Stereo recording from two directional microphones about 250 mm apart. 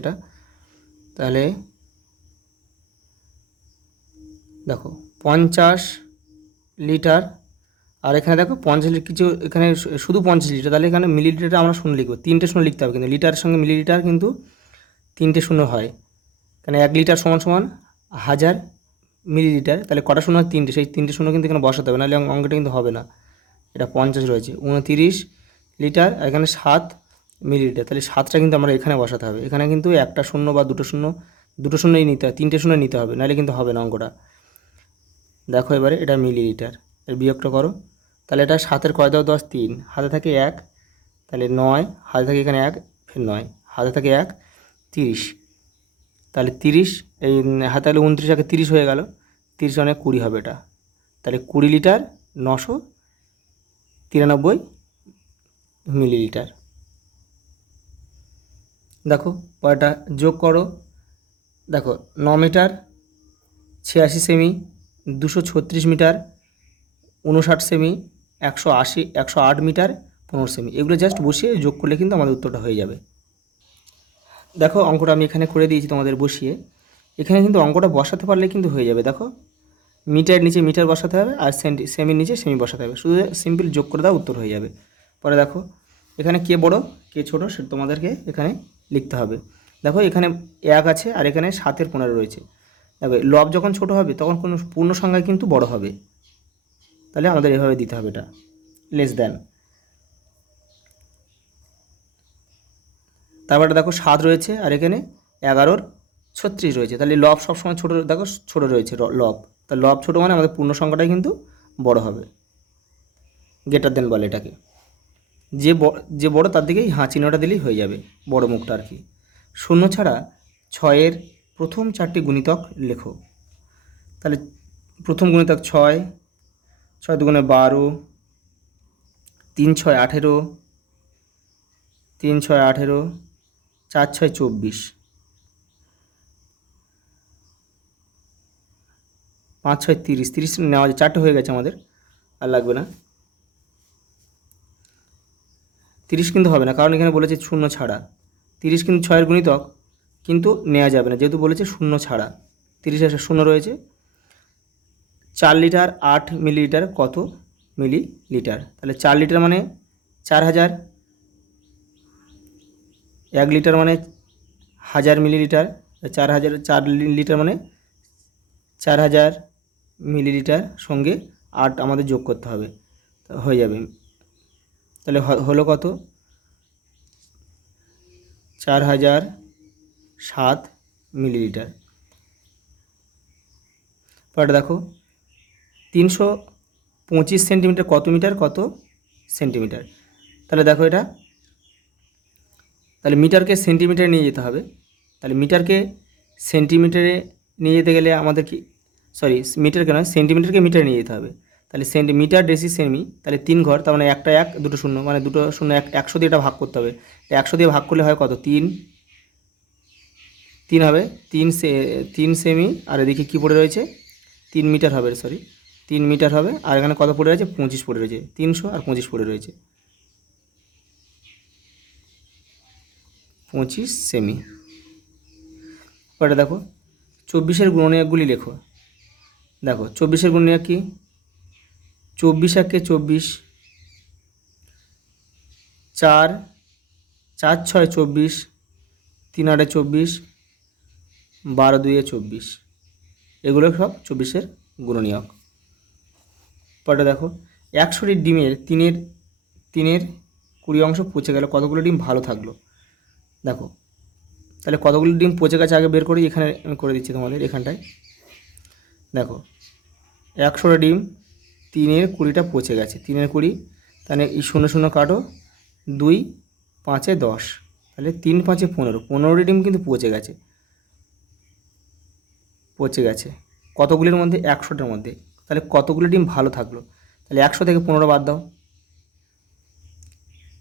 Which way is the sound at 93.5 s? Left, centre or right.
Right.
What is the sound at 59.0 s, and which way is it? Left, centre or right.
Speech, right.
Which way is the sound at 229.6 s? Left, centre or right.
Right.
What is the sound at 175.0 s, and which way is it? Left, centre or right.
Speech, right.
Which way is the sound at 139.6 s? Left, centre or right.
Right.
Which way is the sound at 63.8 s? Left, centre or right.
Right.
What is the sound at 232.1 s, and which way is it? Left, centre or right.
Speech, right.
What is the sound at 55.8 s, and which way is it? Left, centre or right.
Speech, right.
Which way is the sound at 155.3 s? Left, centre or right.
Right.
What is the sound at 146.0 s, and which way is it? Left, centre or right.
Speech, right.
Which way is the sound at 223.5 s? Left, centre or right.
Right.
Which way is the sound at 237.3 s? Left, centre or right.
Right.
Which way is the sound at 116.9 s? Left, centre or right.
Right.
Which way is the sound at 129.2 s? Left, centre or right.
Right.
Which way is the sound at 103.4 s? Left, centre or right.
Right.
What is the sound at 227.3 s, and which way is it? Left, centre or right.
Speech, right.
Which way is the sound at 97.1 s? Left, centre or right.
Right.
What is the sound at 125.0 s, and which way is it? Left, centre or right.
Speech, right.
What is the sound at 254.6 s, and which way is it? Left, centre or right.
A man's voice, right.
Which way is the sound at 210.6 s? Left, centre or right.
Right.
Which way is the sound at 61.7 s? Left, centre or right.
Right.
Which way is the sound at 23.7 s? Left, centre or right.
Right.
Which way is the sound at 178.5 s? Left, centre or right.
Right.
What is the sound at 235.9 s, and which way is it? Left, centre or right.
Speech, right.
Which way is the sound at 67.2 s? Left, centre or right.
Right.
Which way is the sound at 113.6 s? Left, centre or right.
Right.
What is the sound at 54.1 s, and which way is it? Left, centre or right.
Speech, right.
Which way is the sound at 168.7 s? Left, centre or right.
Right.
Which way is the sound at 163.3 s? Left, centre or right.
Right.